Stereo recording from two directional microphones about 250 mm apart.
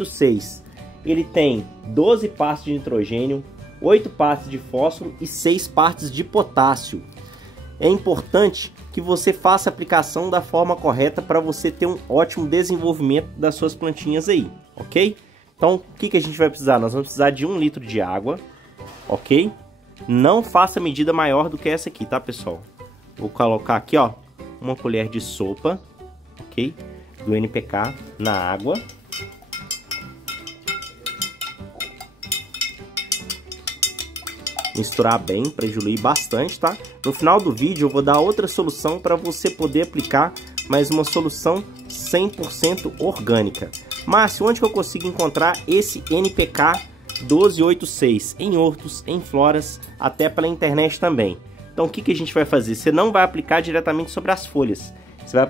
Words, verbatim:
seis. Ele tem doze partes de nitrogênio, oito partes de fósforo e seis partes de potássio. É importante que você faça a aplicação da forma correta para você ter um ótimo desenvolvimento das suas plantinhas aí, ok? Então, o que, que a gente vai precisar? Nós vamos precisar de um litro de água, ok? Não faça medida maior do que essa aqui, tá, pessoal? Vou colocar aqui, ó, uma colher de sopa, ok? Do N P K na água. Misturar bem para diluir bastante, tá? No final do vídeo eu vou dar outra solução para você poder aplicar, mas uma solução cem por cento orgânica. Márcio, onde que eu consigo encontrar esse N P K doze oitenta e seis? Em hortos, em floras, até pela internet também. Então o que, que a gente vai fazer? Você não vai aplicar diretamente sobre as folhas. Você vai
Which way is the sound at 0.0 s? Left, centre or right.
Centre.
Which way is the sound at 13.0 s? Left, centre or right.
Right.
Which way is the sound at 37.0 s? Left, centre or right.
Centre.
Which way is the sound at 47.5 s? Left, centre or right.
Right.